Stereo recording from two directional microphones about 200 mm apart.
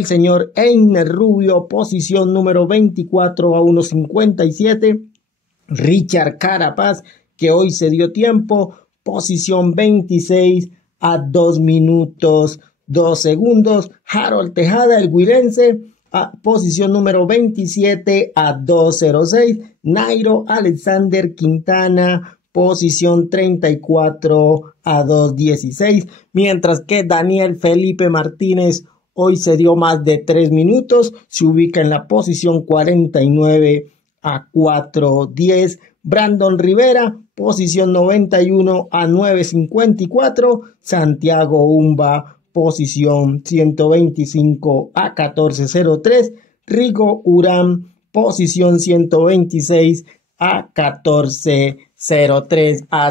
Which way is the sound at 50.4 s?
40° left (ahead or behind).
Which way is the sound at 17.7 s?
40° left (ahead or behind).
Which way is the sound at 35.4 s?
40° left (ahead or behind).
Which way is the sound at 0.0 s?
45° left (ahead or behind).